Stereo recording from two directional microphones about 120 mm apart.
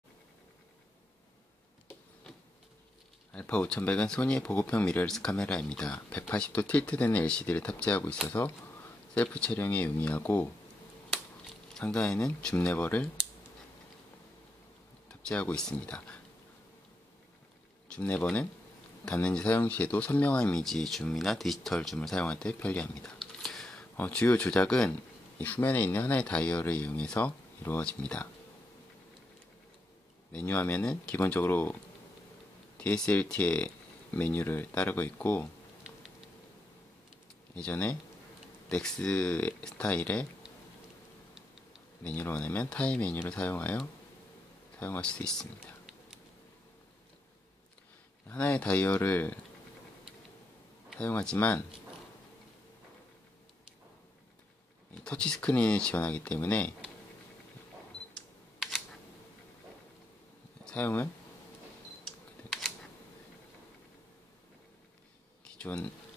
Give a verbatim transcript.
알파 오천백은 소니의 보급형 미러리스 카메라입니다. 백팔십 도 틸트되는 엘시디를 탑재하고 있어서 셀프 촬영에 용이하고 상단에는 줌 레버를 탑재하고 있습니다. 줌 레버는 닫는지 사용 시에도 선명한 이미지 줌이나 디지털 줌을 사용할 때 편리합니다. 어, 주요 조작은 이 후면에 있는 하나의 다이얼을 이용해서 이루어집니다. 메뉴 화면은 기본적으로 디에스엘티의 메뉴를 따르고 있고, 예전에 넥스 스타일의 메뉴를 원하면 타일 메뉴를 사용하여 사용할 수 있습니다. 하나의 다이얼을 사용하지만 터치 스크린을 지원하기 때문에 사용은 기존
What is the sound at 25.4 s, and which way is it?
Speech, 15° left (ahead or behind).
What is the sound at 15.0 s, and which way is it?
Speech, 10° left (ahead or behind).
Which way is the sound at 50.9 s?
10° left (ahead or behind).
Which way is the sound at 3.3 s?
10° left (ahead or behind).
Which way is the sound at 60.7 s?
15° left (ahead or behind).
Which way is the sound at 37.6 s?
10° left (ahead or behind).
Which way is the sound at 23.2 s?
5° left (ahead or behind).